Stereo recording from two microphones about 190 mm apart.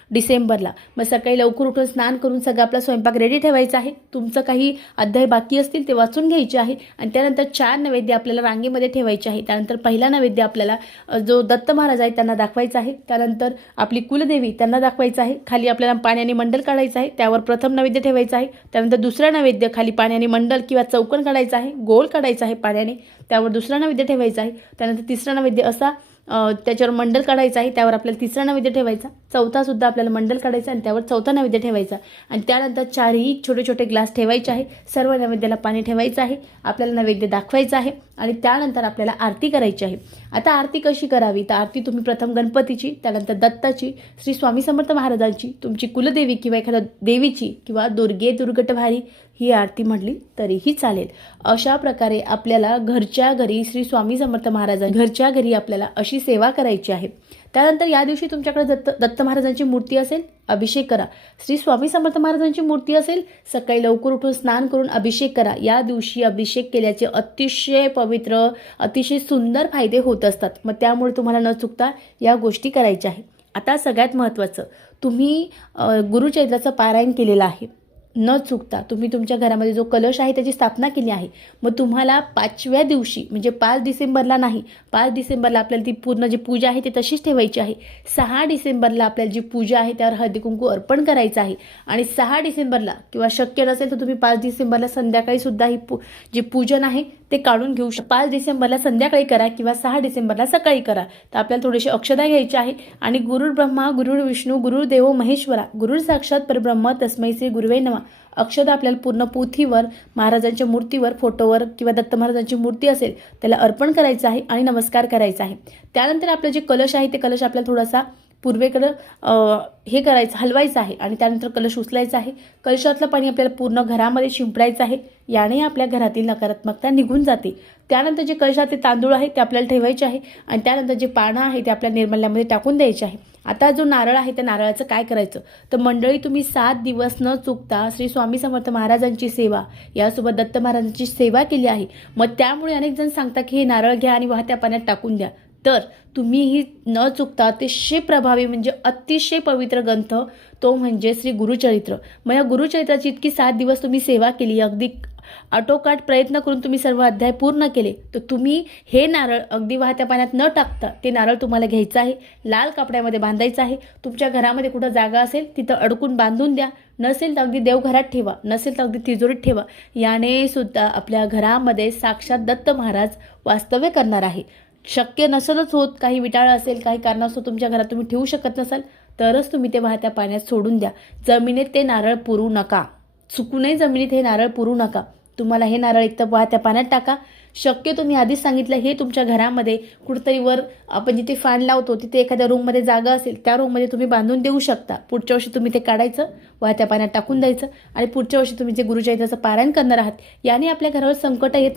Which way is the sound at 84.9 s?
30° left (ahead or behind).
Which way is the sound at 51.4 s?
20° left (ahead or behind).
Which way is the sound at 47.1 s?
10° left (ahead or behind).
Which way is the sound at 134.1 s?
25° left (ahead or behind).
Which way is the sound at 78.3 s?
45° left (ahead or behind).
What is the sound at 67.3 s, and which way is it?
A woman's voice, 30° left (ahead or behind).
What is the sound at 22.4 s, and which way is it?
A woman's voice, centre (ahead or behind).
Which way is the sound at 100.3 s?
10° left (ahead or behind).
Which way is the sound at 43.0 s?
25° left (ahead or behind).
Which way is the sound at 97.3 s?
5° left (ahead or behind).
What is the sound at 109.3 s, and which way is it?
A woman's voice, 20° left (ahead or behind).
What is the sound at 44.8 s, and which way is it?
A woman's voice, 10° left (ahead or behind).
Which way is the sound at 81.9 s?
30° left (ahead or behind).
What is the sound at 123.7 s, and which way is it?
A woman's voice, 10° left (ahead or behind).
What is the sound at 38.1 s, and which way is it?
A woman's voice, 15° left (ahead or behind).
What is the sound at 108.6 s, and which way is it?
Speech, 40° left (ahead or behind).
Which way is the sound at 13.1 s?
25° left (ahead or behind).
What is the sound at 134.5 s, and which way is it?
A woman's voice, 25° left (ahead or behind).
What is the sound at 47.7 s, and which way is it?
A woman's voice, 25° left (ahead or behind).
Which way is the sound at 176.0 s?
25° left (ahead or behind).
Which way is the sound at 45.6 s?
25° left (ahead or behind).